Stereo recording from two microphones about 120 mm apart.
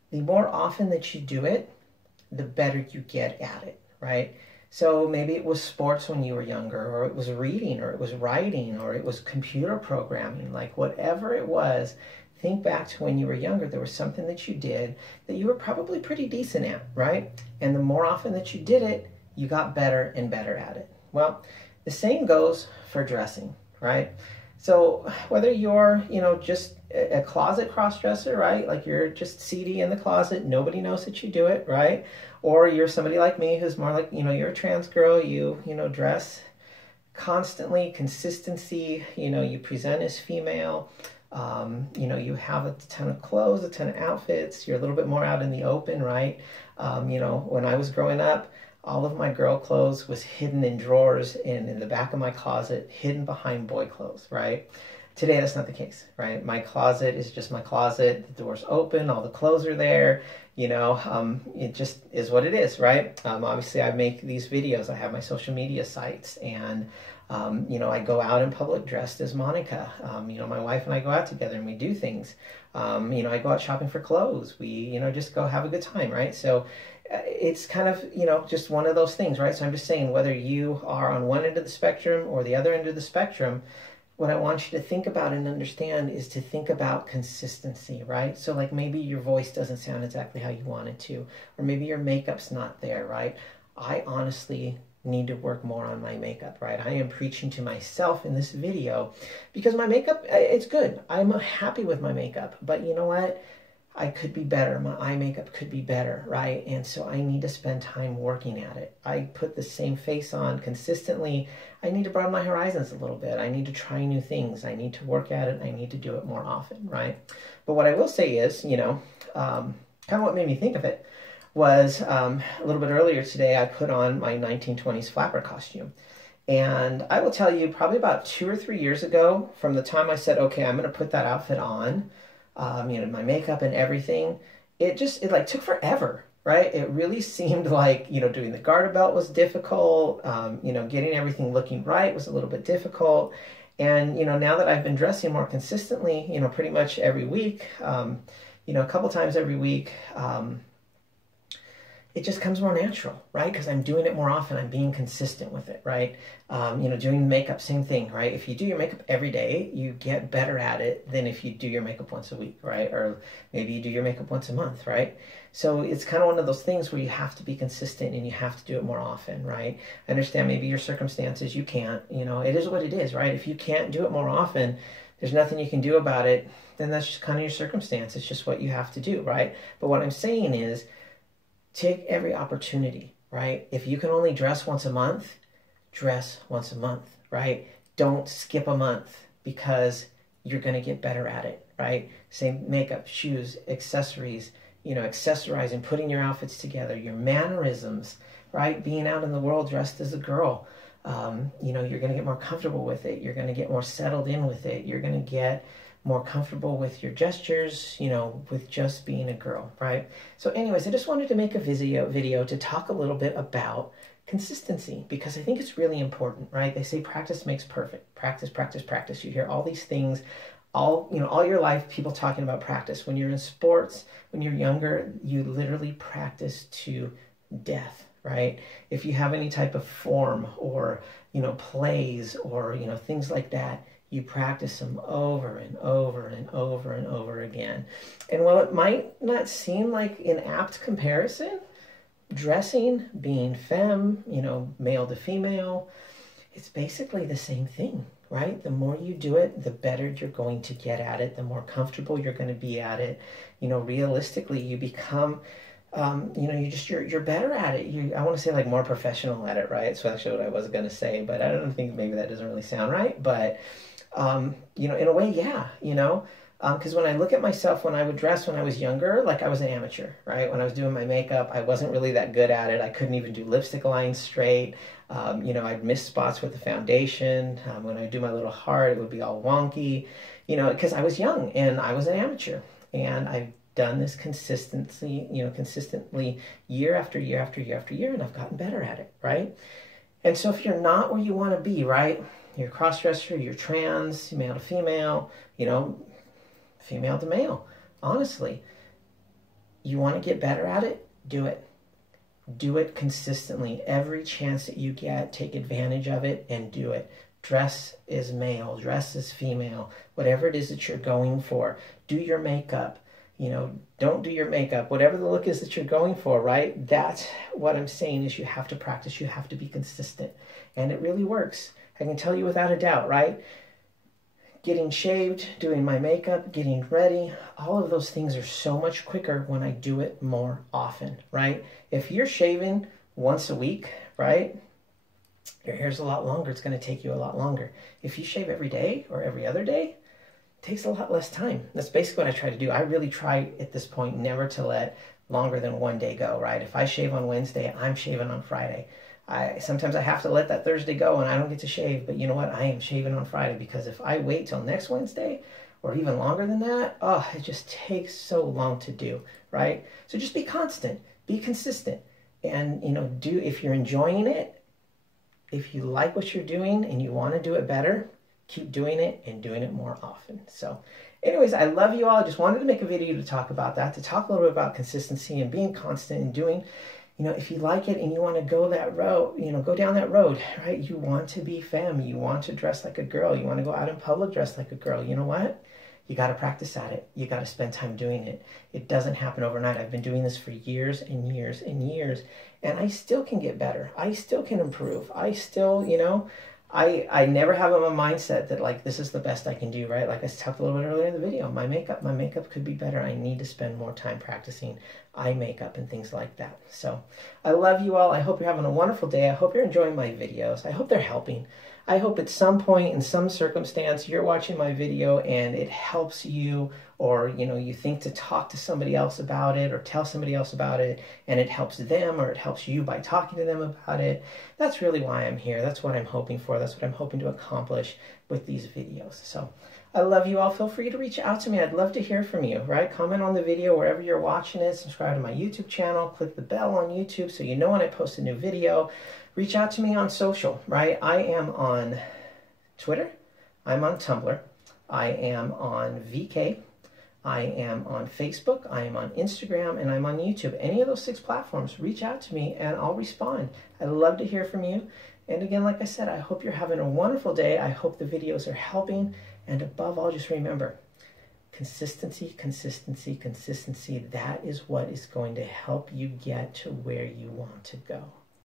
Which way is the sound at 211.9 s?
45° right (ahead or behind).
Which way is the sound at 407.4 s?
30° right (ahead or behind).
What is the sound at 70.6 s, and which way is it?
Speech, 30° right (ahead or behind).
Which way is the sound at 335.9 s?
35° right (ahead or behind).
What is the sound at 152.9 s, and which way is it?
Speech, 40° right (ahead or behind).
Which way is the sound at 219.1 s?
35° right (ahead or behind).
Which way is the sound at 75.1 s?
30° right (ahead or behind).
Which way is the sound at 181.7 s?
30° right (ahead or behind).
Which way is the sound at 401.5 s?
30° right (ahead or behind).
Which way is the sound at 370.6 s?
40° right (ahead or behind).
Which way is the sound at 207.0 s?
45° right (ahead or behind).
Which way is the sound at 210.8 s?
30° right (ahead or behind).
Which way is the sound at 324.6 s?
30° right (ahead or behind).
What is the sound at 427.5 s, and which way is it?
Speech, 25° right (ahead or behind).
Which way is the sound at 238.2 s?
35° right (ahead or behind).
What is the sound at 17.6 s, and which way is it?
Speech, 30° right (ahead or behind).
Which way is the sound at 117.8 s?
35° right (ahead or behind).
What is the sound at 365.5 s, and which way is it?
Speech, 35° right (ahead or behind).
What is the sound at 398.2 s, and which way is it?
Speech, 30° right (ahead or behind).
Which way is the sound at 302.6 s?
30° right (ahead or behind).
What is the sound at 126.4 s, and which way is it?
Speech, 25° right (ahead or behind).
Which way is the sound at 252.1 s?
35° right (ahead or behind).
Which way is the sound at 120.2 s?
30° right (ahead or behind).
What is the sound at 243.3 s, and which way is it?
Speech, 35° right (ahead or behind).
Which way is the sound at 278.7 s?
30° right (ahead or behind).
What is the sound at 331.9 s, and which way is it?
Speech, 30° right (ahead or behind).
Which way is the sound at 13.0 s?
40° right (ahead or behind).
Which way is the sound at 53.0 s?
35° right (ahead or behind).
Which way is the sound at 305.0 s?
30° right (ahead or behind).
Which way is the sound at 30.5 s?
45° right (ahead or behind).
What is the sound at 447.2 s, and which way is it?
Speech, 30° right (ahead or behind).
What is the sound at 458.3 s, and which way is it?
Speech, 40° right (ahead or behind).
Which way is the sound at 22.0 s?
35° right (ahead or behind).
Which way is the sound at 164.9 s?
50° right (ahead or behind).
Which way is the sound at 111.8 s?
30° right (ahead or behind).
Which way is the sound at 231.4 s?
30° right (ahead or behind).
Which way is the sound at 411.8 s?
35° right (ahead or behind).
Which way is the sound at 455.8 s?
30° right (ahead or behind).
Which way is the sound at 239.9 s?
30° right (ahead or behind).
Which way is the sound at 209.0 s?
30° right (ahead or behind).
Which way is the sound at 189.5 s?
30° right (ahead or behind).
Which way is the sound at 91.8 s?
30° right (ahead or behind).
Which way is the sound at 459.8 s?
30° right (ahead or behind).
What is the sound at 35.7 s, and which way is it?
Speech, 30° right (ahead or behind).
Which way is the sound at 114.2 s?
35° right (ahead or behind).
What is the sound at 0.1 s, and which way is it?
Speech, 30° right (ahead or behind).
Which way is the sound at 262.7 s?
30° right (ahead or behind).